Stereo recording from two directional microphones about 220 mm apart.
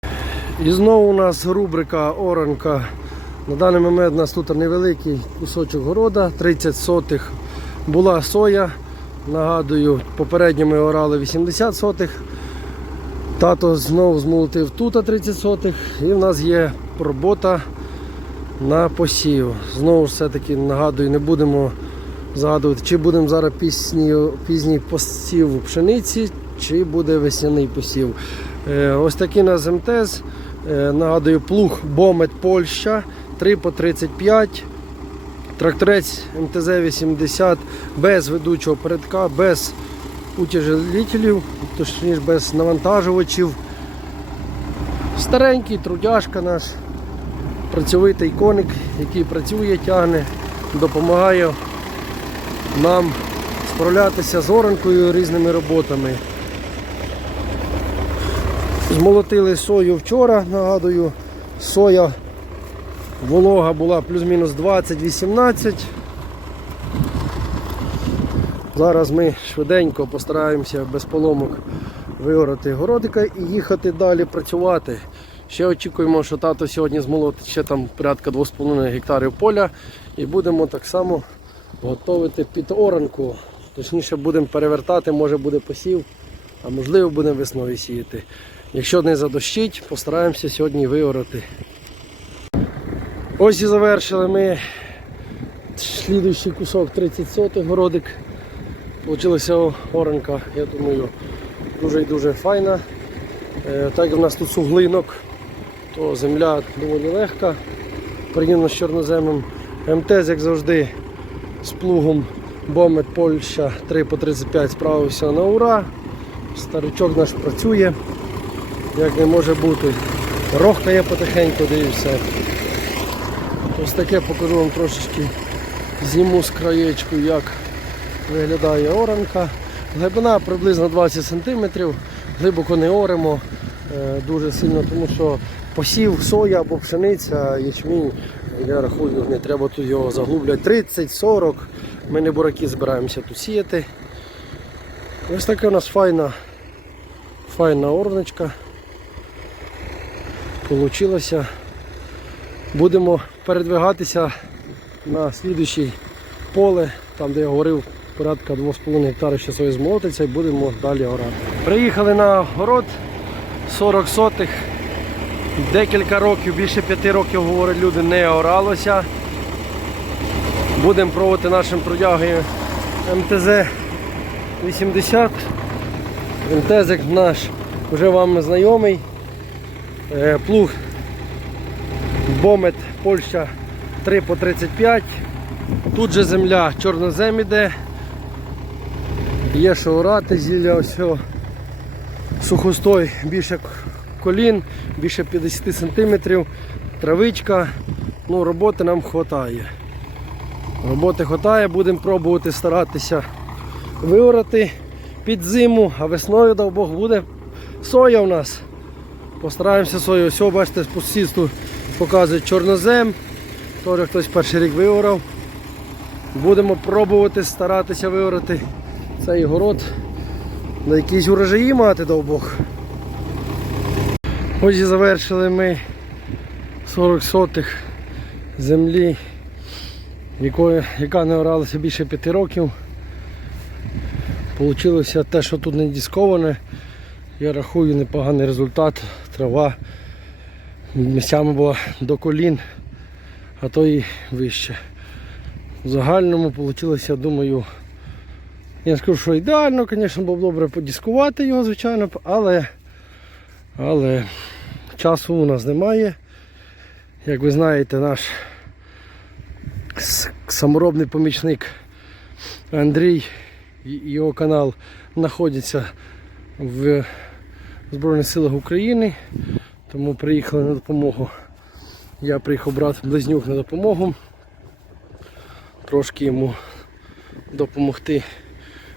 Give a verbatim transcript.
І знову у нас рубрика оранка. На даний момент у нас тут невеликий кусочок города, тридцять сотих. Була соя, нагадую, попередньо ми орали вісімдесят сотих. Тато знову змолотив тут тридцять сотих. І в нас є робота на посів. Знову ж все-таки нагадую, не будемо згадувати, чи будемо зараз пізній, пізній посів пшениці, чи буде весняний посів. Е, ось такий у нас МТЗ. Е, нагадую, плуг Бомет Польща, три по тридцять п'ять. Тракторець МТЗ вісімдесят без ведучого передка, без утяжелителів, точніше без навантажувачів. Старенький трудяшка наш, працьовитий коник, який працює, тягне, допомагає нам справлятися з оранкою, різними роботами. Змолотили сою вчора, нагадую, соя волога була плюс-мінус двадцять вісімнадцять. Зараз ми швиденько постараємося без поломок виорати городика і їхати далі працювати. Ще очікуємо, що тато сьогодні змолотить ще там порядка двох з половиною гектарів поля і будемо так само готувати під оранку. Точніше будемо перевертати, може буде посів, а можливо будемо весною сіяти. Якщо не задощить, постараємося сьогодні виорати. Ось і завершили ми слідуючий кусок тридцять сотих городик. Получилася оранка, я думаю, дуже і дуже файна. Так як в нас тут суглинок, то земля доволі легка, порівняно з чорноземом. МТЗ, як завжди, з плугом Бомет Польща три по тридцять п'ять справився на ура. Старичок наш працює, як не може бути. Рохкає потихеньку, дивіться. Ось таке покажу вам трошечки, зніму з краєчку, як виглядає оранка. Глибина приблизно двадцять сантиметрів, глибоко не оремо дуже сильно, тому що посів соя або пшениця, ячмінь, я рахую, не треба тут його заглубляти. тридцять сорок, ми не бураки збираємося тут сіяти. Ось така у нас файна, файна ораночка получилася. Будемо передвигатися на слідуюче поле, там де я говорив, порядка двох з половиною гектарів ще сої змолотиться і будемо далі орати. Приїхали на город сорок сотих. Декілька років, більше п'яти років, говорять люди, не оралося. Будемо пробувати нашим трудягою МТЗ вісімдесят. МТЗ наш вже вам знайомий. Плуг Бомет Польща три по тридцять п'ять. Тут же земля чорнозем іде. Є що орати, зілля ось сухостой більше колін, більше п'ятдесят сантиметрів, травичка. Ну, роботи нам вистачає. Роботи вистачає, будемо пробувати старатися виорати під зиму, а весною, дай Бог, буде соя у нас. Постараємося сою. Ось, бачите, по сусідству показують чорнозем. Теж хтось перший рік виорав. Будемо пробувати старатися виорати цей город, на якісь урожаї мати, дай Бог. Ось і завершили ми сорок сотих землі, якої, яка не оралася більше п'яти років. Получилося те, що тут не дисковане. Я рахую, непоганий результат. Трава місцями була до колін, а то і вище. В загальному вийшло, думаю, я скажу, що ідеально, звісно, було б добре подіскувати його, звичайно, але, але часу у нас немає. Як ви знаєте, наш саморобний помічник Андрій і його канал знаходяться в Збройних силах України, тому приїхали на допомогу. Я приїхав брат-близнюк на допомогу, трошки йому допомогти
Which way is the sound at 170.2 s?
30° right (ahead or behind).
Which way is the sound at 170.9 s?
Centre (ahead or behind).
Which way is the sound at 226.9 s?
10° left (ahead or behind).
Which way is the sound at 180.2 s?
Centre (ahead or behind).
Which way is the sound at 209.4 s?
5° left (ahead or behind).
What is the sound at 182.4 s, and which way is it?
Speech, 5° left (ahead or behind).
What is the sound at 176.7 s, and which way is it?
Speech, centre (ahead or behind).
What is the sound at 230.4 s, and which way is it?
Speech, 5° left (ahead or behind).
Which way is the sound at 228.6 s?
10° right (ahead or behind).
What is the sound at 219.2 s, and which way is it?
Speech, 20° left (ahead or behind).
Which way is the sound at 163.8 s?
Centre (ahead or behind).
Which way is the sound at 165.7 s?
5° right (ahead or behind).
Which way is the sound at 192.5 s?
10° left (ahead or behind).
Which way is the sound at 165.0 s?
35° right (ahead or behind).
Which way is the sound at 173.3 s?
10° left (ahead or behind).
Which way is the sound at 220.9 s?
15° left (ahead or behind).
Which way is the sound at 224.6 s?
5° left (ahead or behind).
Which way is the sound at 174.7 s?
10° left (ahead or behind).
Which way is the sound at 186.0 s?
5° left (ahead or behind).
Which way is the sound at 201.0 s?
Centre (ahead or behind).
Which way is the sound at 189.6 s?
15° left (ahead or behind).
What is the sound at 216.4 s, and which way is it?
Speech, 5° left (ahead or behind).